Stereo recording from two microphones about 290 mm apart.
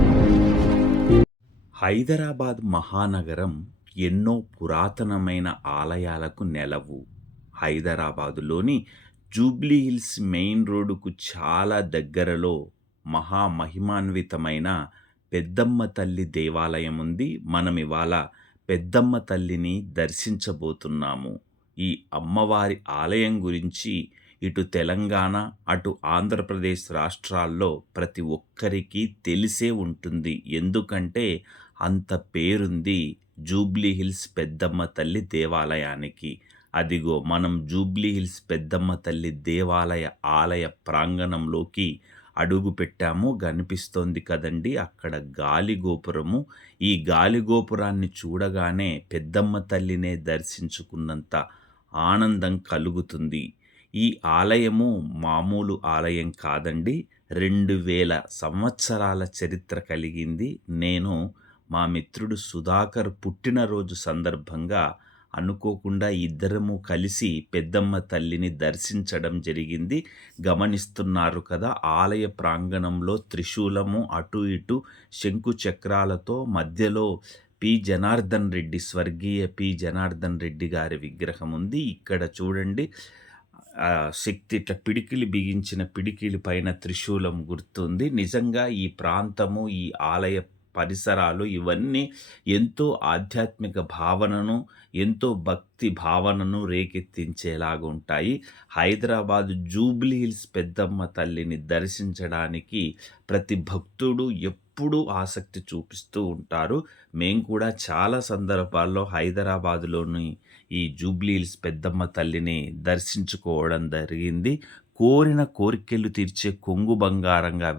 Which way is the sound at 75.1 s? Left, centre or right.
Centre.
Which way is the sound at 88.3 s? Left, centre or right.
Left.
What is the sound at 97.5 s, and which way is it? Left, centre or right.
Speech, left.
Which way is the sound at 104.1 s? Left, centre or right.
Left.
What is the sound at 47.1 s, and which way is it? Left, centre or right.
Speech, centre.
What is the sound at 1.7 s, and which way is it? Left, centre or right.
Speech, centre.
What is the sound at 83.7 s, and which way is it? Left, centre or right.
Speech, centre.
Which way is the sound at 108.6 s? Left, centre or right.
Left.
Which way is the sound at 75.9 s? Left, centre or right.
Left.